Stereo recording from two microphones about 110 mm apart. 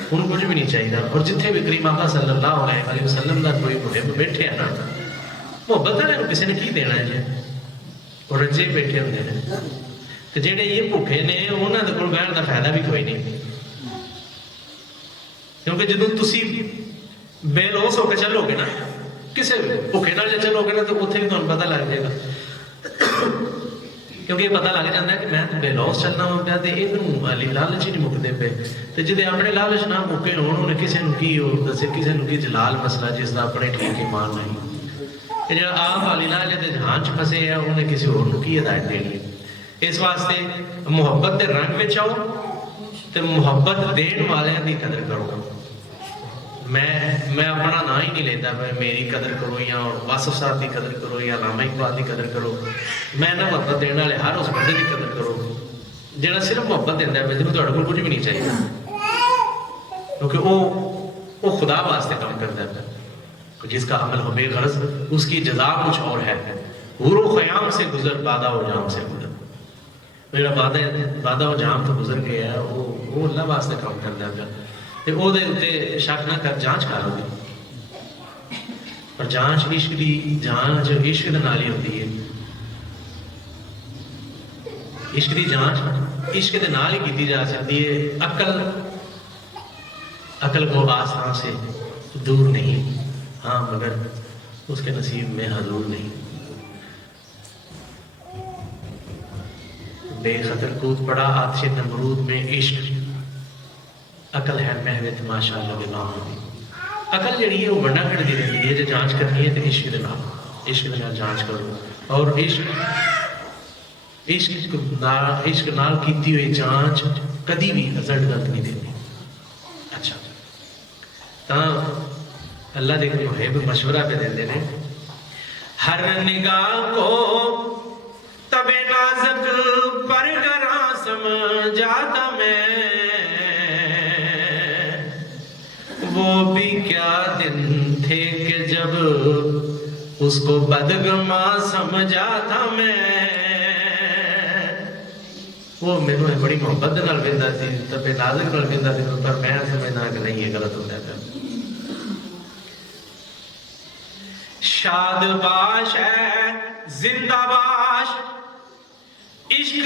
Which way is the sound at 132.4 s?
35° left (ahead or behind).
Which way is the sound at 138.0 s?
35° left (ahead or behind).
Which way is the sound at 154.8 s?
30° left (ahead or behind).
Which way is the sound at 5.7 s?
30° left (ahead or behind).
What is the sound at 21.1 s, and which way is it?
A man's voice, 35° left (ahead or behind).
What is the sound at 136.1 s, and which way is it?
Mantra, 30° left (ahead or behind).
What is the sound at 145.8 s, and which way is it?
A man's voice, 30° left (ahead or behind).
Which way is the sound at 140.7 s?
30° left (ahead or behind).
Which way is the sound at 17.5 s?
35° left (ahead or behind).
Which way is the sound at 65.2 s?
30° left (ahead or behind).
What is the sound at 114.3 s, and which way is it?
A man's voice, 30° left (ahead or behind).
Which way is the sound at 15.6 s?
35° left (ahead or behind).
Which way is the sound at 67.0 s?
30° left (ahead or behind).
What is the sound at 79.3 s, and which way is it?
A man's voice, 30° left (ahead or behind).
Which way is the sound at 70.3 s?
35° left (ahead or behind).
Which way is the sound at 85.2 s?
35° left (ahead or behind).